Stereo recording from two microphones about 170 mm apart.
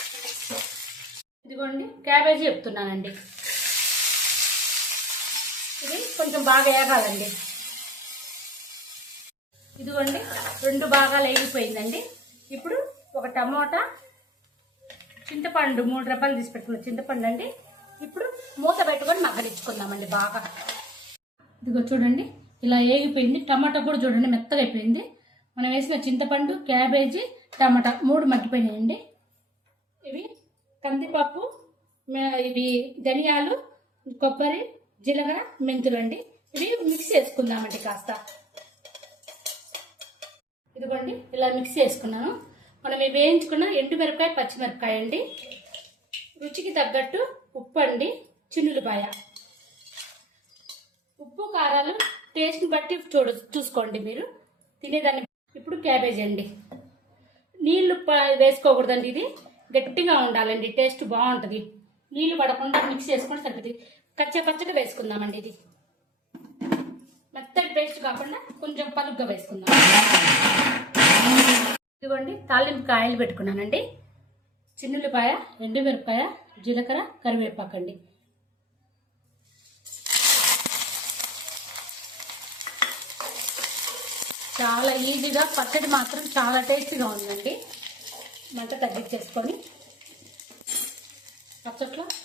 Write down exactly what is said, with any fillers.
ఇదిగోండి క్యాబేజీ చెప్తున్నానండి. ఇది కొంచెం బాగా వేగాలండి. ఇదిగోండి రెండు భాగాలు వేగిపోయిందండి. ఇప్పుడు ఒక టమోటా, చింతపండు మూడు రెబ్బలు తీసి పెట్టుకున్న చింతపండు అండి. ఇప్పుడు మూత పెట్టుకొని మగ్గనిచ్చుకుందామండి బాగా. ఇదిగో చూడండి ఇలా వేగిపోయింది. టమాటా కూడా చూడండి మెత్తగా అయిపోయింది. మనం వేసిన చింతపండు, క్యాబేజీ, టమాటా మూడు మగ్గిపోయినాయండి. ఇవి కందిపప్పు, ఇవి ధనియాలు, కొబ్బరి, జీలకర్ర, మెంతులు అండి. ఇవి మిక్స్ చేసుకుందామండి కాస్త. ఇదిగోండి ఇలా మిక్స్ చేసుకున్నాను. మనం ఇవి వేయించుకున్న ఎండుమిరపకాయ, పచ్చిమిరపకాయ అండి. రుచికి తగ్గట్టు ఉప్పు అండి, చిన్నులపాయ. ఉప్పు కారాలు టేస్ట్ని బట్టి చూడ చూసుకోండి మీరు తినేదాన్ని. ఇప్పుడు క్యాబేజీ అండి. నీళ్లు వేసుకోకూడదండి, ఇది గట్టిగా ఉండాలండి, టేస్ట్ బాగుంటుంది. నీళ్లు పడకుండా మిక్స్ చేసుకొని సరిపోతుంది. కచ్చా పచ్చగా వేసుకుందామండి. ఇది మెత్తటి పేస్ట్ కాకుండా కొంచెం పలుగ్గా వేసుకుందాం. ఇదిగోండి తాలింపు కాయలు పెట్టుకున్నానండి. చిన్నులపాయ, ఎండుమిరపకాయ, జీలకర్ర, కరివేపాకు అండి. చాలా ఈజీగా, పచ్చడి మాత్రం చాలా టేస్టీగా ఉందండి. మంట తగ్గించేసుకొని పచ్చట్లో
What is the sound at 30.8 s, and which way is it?
A woman's voice, 35° right (ahead or behind).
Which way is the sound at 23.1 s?
35° right (ahead or behind).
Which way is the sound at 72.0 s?
15° right (ahead or behind).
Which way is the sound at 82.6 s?
25° right (ahead or behind).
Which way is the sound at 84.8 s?
25° right (ahead or behind).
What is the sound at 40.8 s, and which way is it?
A woman's voice, 45° right (ahead or behind).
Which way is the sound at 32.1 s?
50° right (ahead or behind).